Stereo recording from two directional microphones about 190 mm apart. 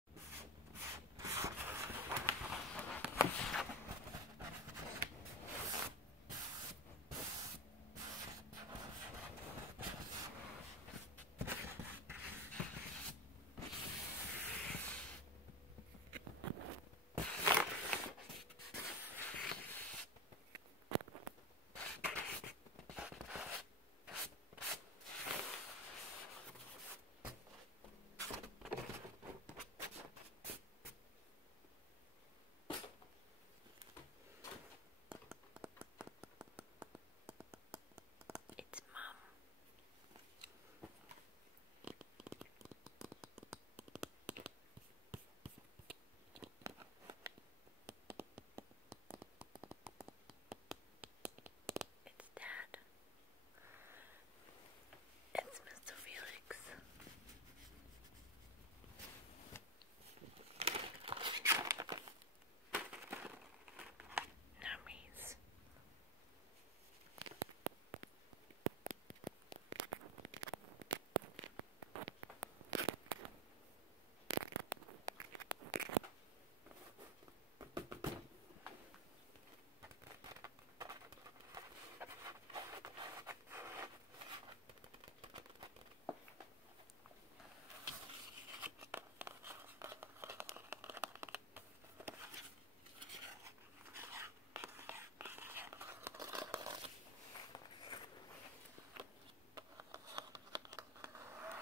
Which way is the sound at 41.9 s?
Centre (ahead or behind).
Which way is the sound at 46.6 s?
15° right (ahead or behind).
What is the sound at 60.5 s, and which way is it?
Pigeon, 30° right (ahead or behind).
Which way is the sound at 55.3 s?
5° right (ahead or behind).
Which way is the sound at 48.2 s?
15° right (ahead or behind).